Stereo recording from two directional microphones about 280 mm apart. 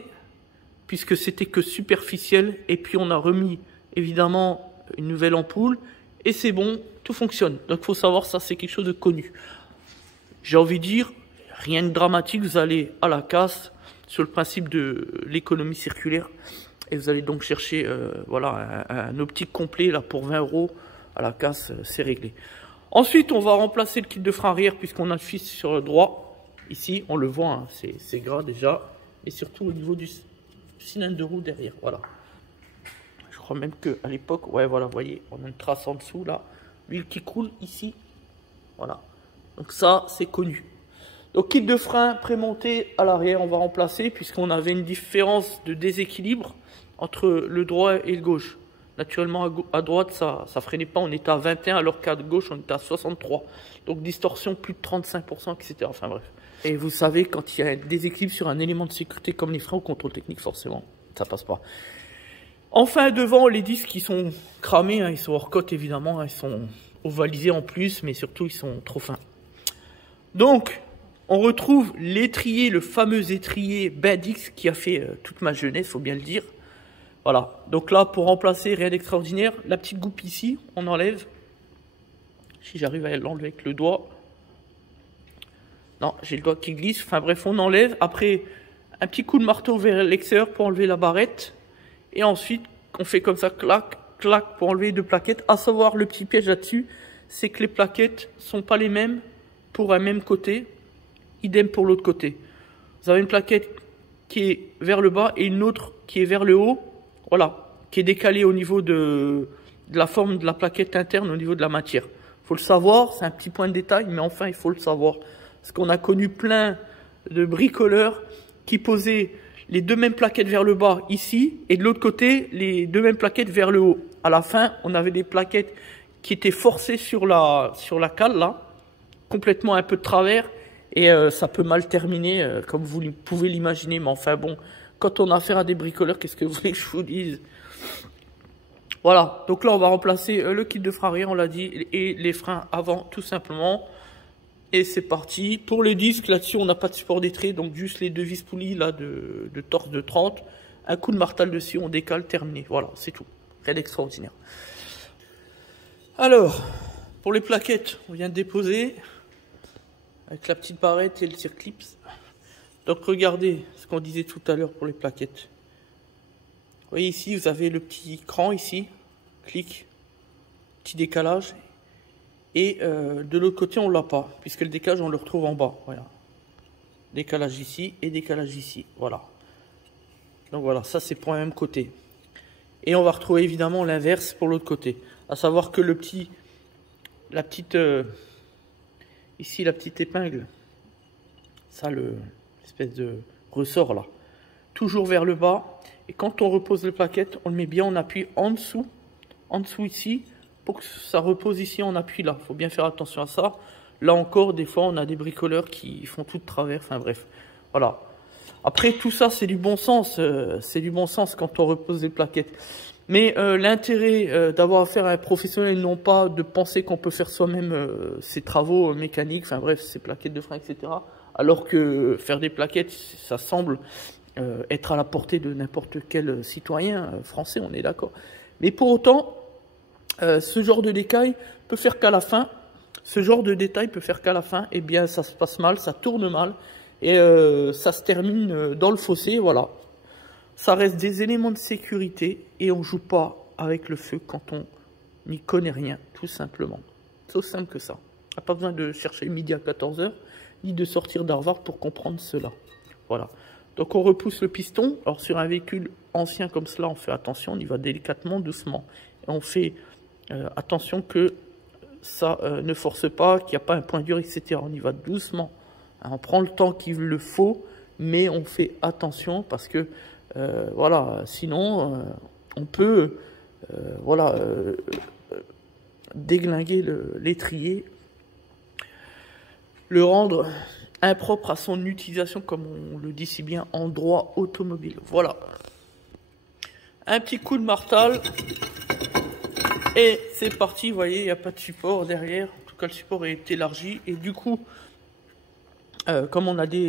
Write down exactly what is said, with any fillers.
puisque c'était que superficiel. Et puis on a remis évidemment une nouvelle ampoule et c'est bon, tout fonctionne. Donc il faut savoir, ça c'est quelque chose de connu. J'ai envie de dire, rien de dramatique, vous allez à la casse sur le principe de l'économie circulaire et vous allez donc chercher euh, voilà, un, un optique complet là pour vingt euros à la casse, c'est réglé. Ensuite, on va remplacer le kit de frein arrière puisqu'on a le fils sur le droit. Ici, on le voit, hein, c'est gras déjà. Et surtout au niveau du cylindre de roue derrière, voilà. Je crois même qu'à l'époque, ouais, voilà, vous voyez, on a une trace en dessous là. L'huile qui coule ici, voilà. Donc ça, c'est connu. Donc kit de frein prémonté à l'arrière, on va remplacer puisqu'on avait une différence de déséquilibre entre le droit et le gauche. Naturellement, à droite, ça ne freinait pas, on était à vingt et un, alors qu'à gauche, on était à soixante-trois. Donc, distorsion, plus de trente-cinq pour cent, et cetera. Enfin, bref. Et vous savez, quand il y a un déséquilibre sur un élément de sécurité comme les freins au contrôle technique, forcément, ça passe pas. Enfin, devant, les disques, qui sont cramés, hein, ils sont hors cote, évidemment, hein, ils sont ovalisés en plus, mais surtout, ils sont trop fins. Donc, on retrouve l'étrier, le fameux étrier Bendix, qui a fait euh, toute ma jeunesse, il faut bien le dire. Voilà, donc là, pour remplacer, rien d'extraordinaire. La petite gouppe ici, on enlève. Si j'arrive à l'enlever avec le doigt. Non, j'ai le doigt qui glisse. Enfin bref, on enlève. Après, un petit coup de marteau vers l'extérieur pour enlever la barrette. Et ensuite, on fait comme ça, clac, clac, pour enlever deux plaquettes. À savoir, le petit piège là-dessus, c'est que les plaquettes ne sont pas les mêmes pour un même côté. Idem pour l'autre côté. Vous avez une plaquette qui est vers le bas et une autre qui est vers le haut. Voilà, qui est décalé au niveau de, de la forme de la plaquette interne, au niveau de la matière. Il faut le savoir, c'est un petit point de détail, mais enfin, il faut le savoir. Parce qu'on a connu plein de bricoleurs qui posaient les deux mêmes plaquettes vers le bas, ici, et de l'autre côté, les deux mêmes plaquettes vers le haut. À la fin, on avait des plaquettes qui étaient forcées sur la, sur la cale, là, complètement un peu de travers, et euh, ça peut mal terminer, euh, comme vous pouvez l'imaginer, mais enfin bon... Quand on a affaire à des bricoleurs, qu'est-ce que vous voulez que je vous dise? Voilà, donc là on va remplacer le kit de frein arrière, on l'a dit, et les freins avant tout simplement. Et c'est parti. Pour les disques, là-dessus on n'a pas de support d'étrier, donc juste les deux vis poulies là de, de torse de trente. Un coup de martel dessus, on décale, terminé. Voilà, c'est tout. Rien d'extraordinaire. Alors, pour les plaquettes, on vient de déposer avec la petite barrette et le circlips. Donc regardez ce qu'on disait tout à l'heure pour les plaquettes. Vous voyez ici, vous avez le petit cran ici, clic, petit décalage. Et euh, de l'autre côté, on ne l'a pas, puisque le décalage, on le retrouve en bas. Voilà. Décalage ici et décalage ici. Voilà. Donc voilà, ça c'est pour le même côté. Et on va retrouver évidemment l'inverse pour l'autre côté. À savoir que le petit, la petite, euh, ici la petite épingle, ça le... espèce de ressort là, toujours vers le bas, et quand on repose les plaquettes, on le met bien en appui en dessous, en dessous ici, pour que ça repose ici en appui là. Il faut bien faire attention à ça. Là encore, des fois, on a des bricoleurs qui font tout de travers, enfin bref, voilà. Après, tout ça, c'est du bon sens, euh, c'est du bon sens quand on repose les plaquettes. Mais euh, l'intérêt euh, d'avoir affaire à un professionnel, non pas de penser qu'on peut faire soi-même euh, ses travaux mécaniques, enfin bref, ses plaquettes de frein, et cetera. Alors que faire des plaquettes, ça semble euh, être à la portée de n'importe quel citoyen euh, français, on est d'accord. Mais pour autant, euh, ce genre de détail peut faire qu'à la fin, ce genre de détail peut faire qu'à la fin, eh bien ça se passe mal, ça tourne mal, et euh, ça se termine dans le fossé, voilà. Ça reste des éléments de sécurité, et on ne joue pas avec le feu quand on n'y connaît rien, tout simplement. C'est aussi simple que ça. On n'a pas besoin de chercher midi à quatorze heures, ni de sortir d'Harvard pour comprendre cela. Voilà. Donc on repousse le piston. Alors sur un véhicule ancien comme cela, on fait attention, on y va délicatement, doucement. Et on fait euh, attention que ça euh, ne force pas, qu'il n'y a pas un point dur, et cetera. On y va doucement. Hein, on prend le temps qu'il le faut, mais on fait attention parce que, euh, voilà, sinon, euh, on peut, euh, voilà, euh, euh, déglinguer l'étrier, le rendre impropre à son utilisation, comme on le dit si bien, en droit automobile. Voilà. Un petit coup de marteau. Et c'est parti, vous voyez, il n'y a pas de support derrière. En tout cas, le support est élargi. Et du coup, euh, comme on a des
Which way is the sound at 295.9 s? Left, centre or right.
Centre.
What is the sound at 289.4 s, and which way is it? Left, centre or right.
A man's voice, centre.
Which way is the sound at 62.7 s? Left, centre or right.
Centre.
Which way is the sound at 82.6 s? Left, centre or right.
Centre.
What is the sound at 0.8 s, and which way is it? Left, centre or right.
Speech, centre.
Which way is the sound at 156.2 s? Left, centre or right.
Centre.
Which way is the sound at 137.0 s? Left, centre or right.
Centre.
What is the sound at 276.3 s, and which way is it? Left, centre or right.
Speech, centre.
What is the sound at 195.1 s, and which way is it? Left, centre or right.
A woman's voice, centre.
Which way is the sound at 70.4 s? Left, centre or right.
Centre.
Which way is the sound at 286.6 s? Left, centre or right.
Centre.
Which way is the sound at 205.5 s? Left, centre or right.
Centre.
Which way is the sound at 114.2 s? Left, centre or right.
Centre.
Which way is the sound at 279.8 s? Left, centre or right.
Centre.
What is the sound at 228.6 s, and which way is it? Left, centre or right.
Speech, centre.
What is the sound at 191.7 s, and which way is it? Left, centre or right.
A woman's voice, centre.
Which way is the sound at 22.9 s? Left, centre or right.
Centre.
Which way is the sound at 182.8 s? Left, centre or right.
Centre.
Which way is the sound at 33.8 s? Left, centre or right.
Centre.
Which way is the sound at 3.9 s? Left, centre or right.
Centre.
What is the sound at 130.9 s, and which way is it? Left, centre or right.
Speech, centre.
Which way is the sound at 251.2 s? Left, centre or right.
Centre.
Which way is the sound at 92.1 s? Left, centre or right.
Centre.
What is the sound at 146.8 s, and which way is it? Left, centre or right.
A man's voice, centre.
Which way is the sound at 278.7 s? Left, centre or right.
Centre.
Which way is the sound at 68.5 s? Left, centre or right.
Centre.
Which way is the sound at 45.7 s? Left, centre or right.
Centre.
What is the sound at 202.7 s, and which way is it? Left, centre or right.
A woman's voice, centre.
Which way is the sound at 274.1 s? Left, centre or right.
Centre.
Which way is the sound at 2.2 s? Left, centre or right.
Centre.